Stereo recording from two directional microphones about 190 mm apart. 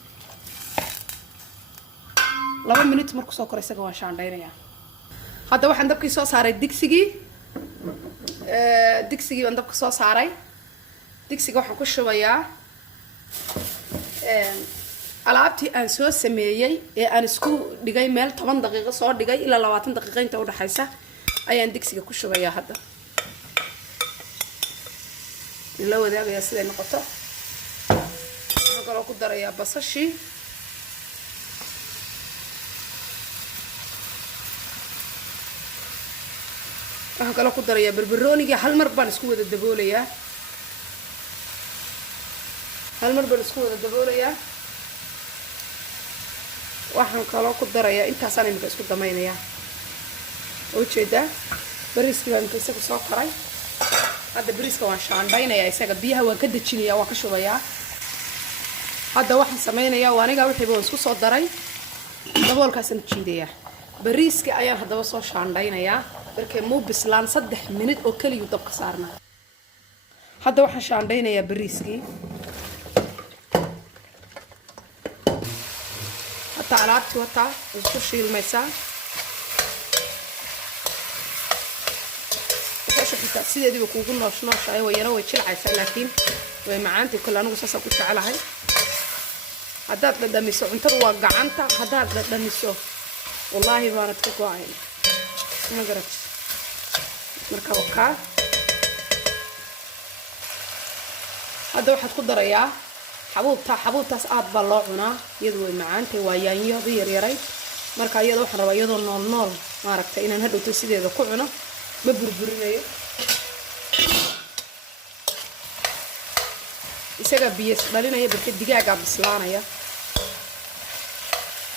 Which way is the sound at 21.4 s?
45° right (ahead or behind).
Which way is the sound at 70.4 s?
35° left (ahead or behind).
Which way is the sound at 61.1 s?
45° right (ahead or behind).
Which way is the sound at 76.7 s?
45° right (ahead or behind).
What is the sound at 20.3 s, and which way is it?
Speech, 45° right (ahead or behind).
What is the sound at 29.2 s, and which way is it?
Speech, 50° right (ahead or behind).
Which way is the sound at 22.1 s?
40° right (ahead or behind).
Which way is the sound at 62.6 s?
30° right (ahead or behind).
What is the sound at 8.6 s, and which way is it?
A woman's voice, 55° right (ahead or behind).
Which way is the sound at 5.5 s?
30° right (ahead or behind).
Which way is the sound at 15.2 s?
65° right (ahead or behind).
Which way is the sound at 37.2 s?
55° right (ahead or behind).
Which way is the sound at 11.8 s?
65° right (ahead or behind).